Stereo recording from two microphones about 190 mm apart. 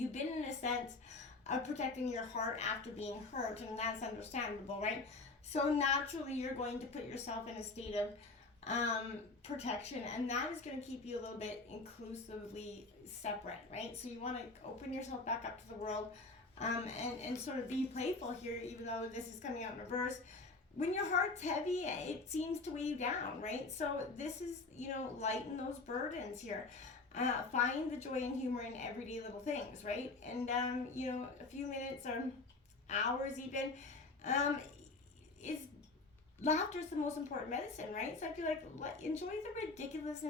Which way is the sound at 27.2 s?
40° left (ahead or behind).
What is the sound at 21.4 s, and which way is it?
A woman's voice, 40° left (ahead or behind).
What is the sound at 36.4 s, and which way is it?
A woman's voice, 35° left (ahead or behind).